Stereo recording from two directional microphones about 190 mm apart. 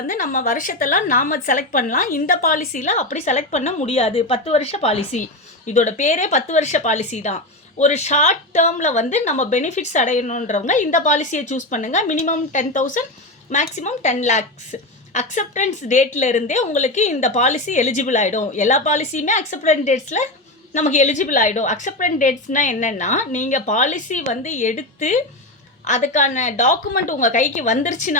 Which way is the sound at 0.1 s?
45° left (ahead or behind).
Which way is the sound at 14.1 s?
35° left (ahead or behind).